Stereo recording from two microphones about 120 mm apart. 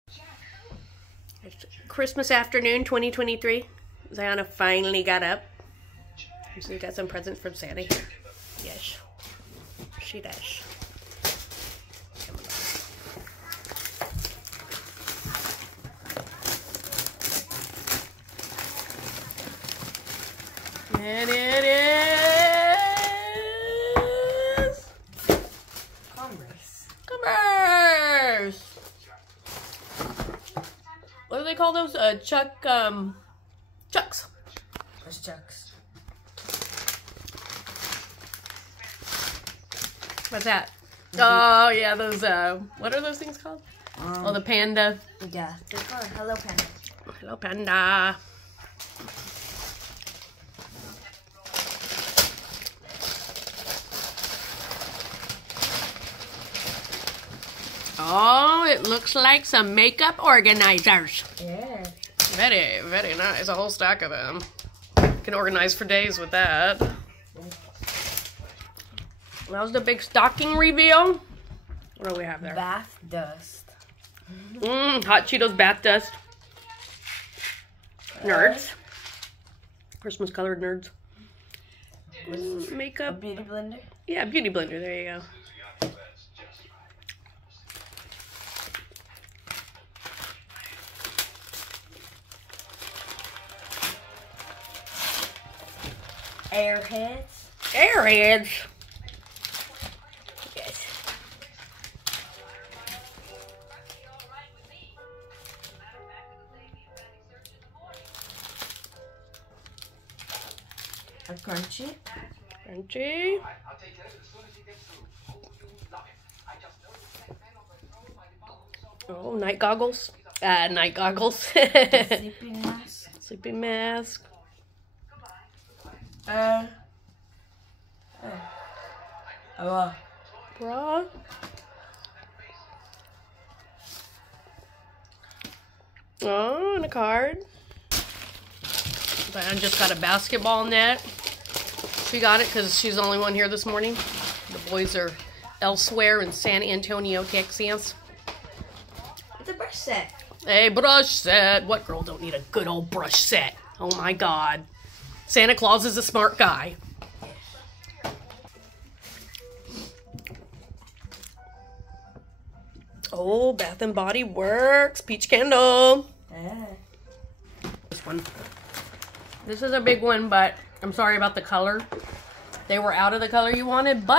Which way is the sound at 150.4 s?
35° left (ahead or behind).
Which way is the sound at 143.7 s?
20° left (ahead or behind).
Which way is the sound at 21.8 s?
20° left (ahead or behind).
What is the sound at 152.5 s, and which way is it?
Speech, 10° left (ahead or behind).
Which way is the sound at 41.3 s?
10° left (ahead or behind).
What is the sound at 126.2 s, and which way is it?
Speech, 15° left (ahead or behind).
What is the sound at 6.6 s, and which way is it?
Speech, 10° left (ahead or behind).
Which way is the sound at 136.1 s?
10° left (ahead or behind).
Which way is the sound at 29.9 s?
10° left (ahead or behind).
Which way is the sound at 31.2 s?
45° left (ahead or behind).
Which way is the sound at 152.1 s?
10° left (ahead or behind).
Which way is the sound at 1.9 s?
5° left (ahead or behind).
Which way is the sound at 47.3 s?
5° left (ahead or behind).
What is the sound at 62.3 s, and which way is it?
Speech, 40° left (ahead or behind).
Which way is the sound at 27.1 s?
40° left (ahead or behind).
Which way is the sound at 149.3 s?
30° left (ahead or behind).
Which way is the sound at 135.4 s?
10° left (ahead or behind).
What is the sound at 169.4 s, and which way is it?
Speech, 15° left (ahead or behind).